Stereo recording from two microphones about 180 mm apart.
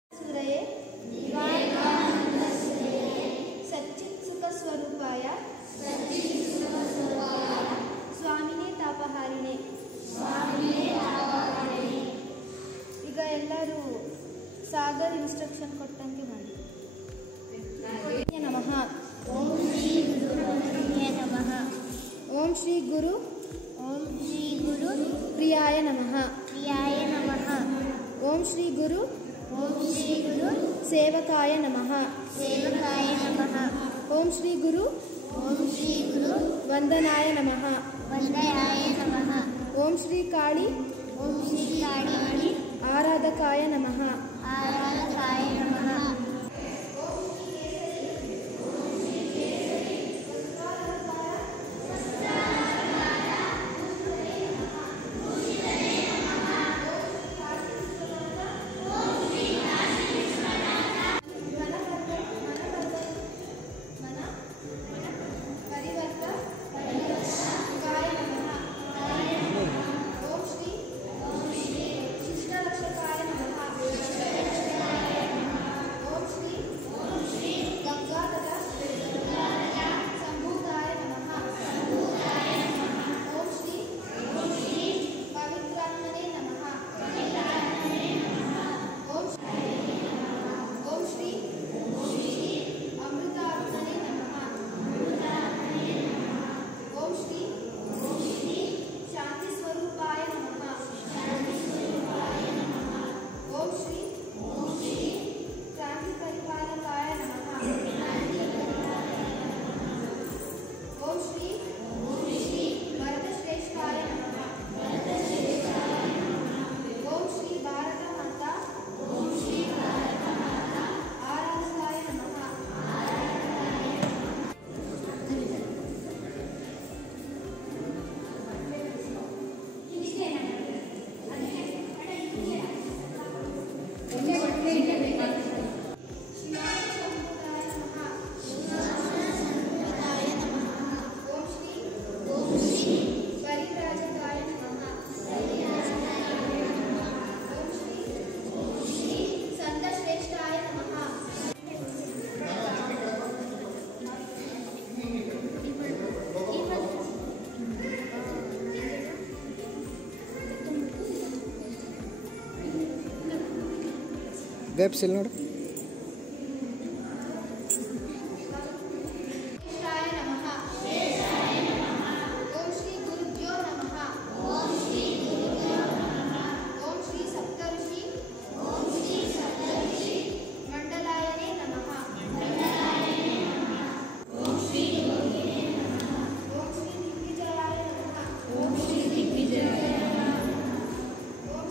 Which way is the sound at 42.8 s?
45° left (ahead or behind).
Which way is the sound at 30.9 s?
45° left (ahead or behind).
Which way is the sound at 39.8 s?
45° left (ahead or behind).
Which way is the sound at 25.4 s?
50° left (ahead or behind).